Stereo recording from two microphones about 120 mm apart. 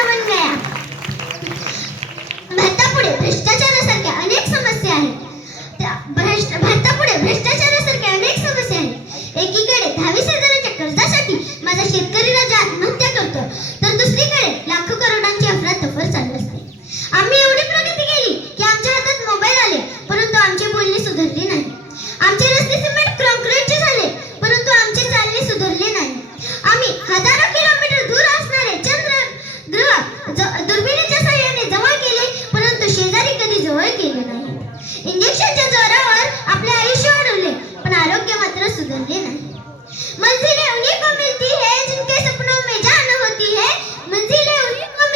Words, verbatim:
बन गया। भारतापुढे भ्रष्टाचारासारख्या अनेक समस्या आहेत भारतापुढे भ्रष्टाचारासारख्या अनेक समस्या आहेत एकीकडे दहावीस हजाराच्या कर्जासाठी माझा शेतकरी राजा आत्महत्या करतो, तर दुसरीकडे लाखो करोडांची अफरातफर चालू असते। आम्ही एवढी प्रगती केली की आमच्या हातात मोबाईल आले, परंतु आमची बोलणी सुधारली नाही। आमचे रस्ते सिमेंट कॉन्क्रीटचे झाले, परंतु आमचे चालणे सुधारले नाही। आम्ही हजारो किलोमीटर दूर असणारे चंद्रग्रह दुर्बिणीच्या साहाय्याने जवळ केले, परंतु शेजारी कधी जवळ केले नाही। इंजेक्शनच्या जोरावर आपले आयुष्य वाढवले, पण आरोग्य मात्र सुधारले नाही। मंजिलें उन्हीं को मिलती है जिनके सपनों में जान होती है, मंजिलें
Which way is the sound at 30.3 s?
20° left (ahead or behind).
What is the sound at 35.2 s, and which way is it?
Music, 20° left (ahead or behind).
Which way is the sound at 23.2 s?
20° left (ahead or behind).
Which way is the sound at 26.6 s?
20° left (ahead or behind).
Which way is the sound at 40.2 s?
20° left (ahead or behind).